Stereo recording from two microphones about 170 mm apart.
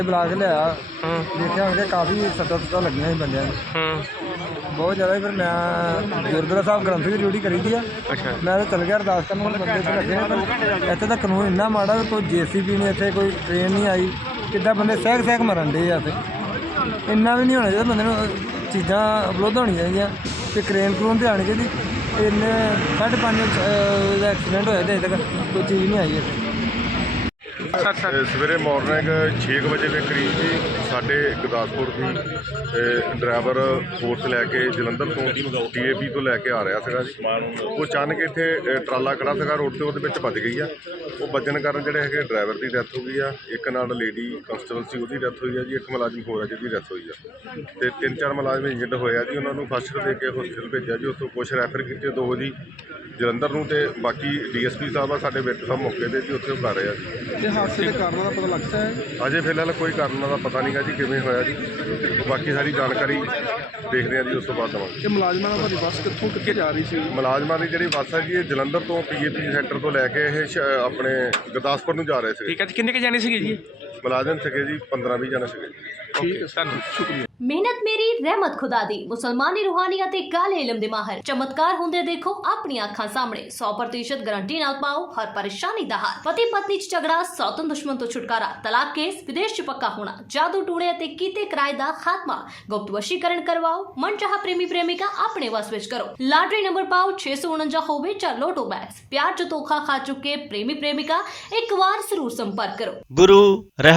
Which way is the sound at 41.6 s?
5° left (ahead or behind).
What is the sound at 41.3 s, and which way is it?
A man's voice, centre (ahead or behind).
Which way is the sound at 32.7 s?
Centre (ahead or behind).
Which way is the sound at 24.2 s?
30° right (ahead or behind).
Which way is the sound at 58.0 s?
45° left (ahead or behind).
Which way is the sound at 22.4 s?
10° right (ahead or behind).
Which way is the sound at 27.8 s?
20° right (ahead or behind).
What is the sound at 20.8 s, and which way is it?
Speech, 15° left (ahead or behind).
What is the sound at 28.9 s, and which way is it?
A man's voice, 5° left (ahead or behind).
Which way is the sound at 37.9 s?
Centre (ahead or behind).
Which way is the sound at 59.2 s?
Centre (ahead or behind).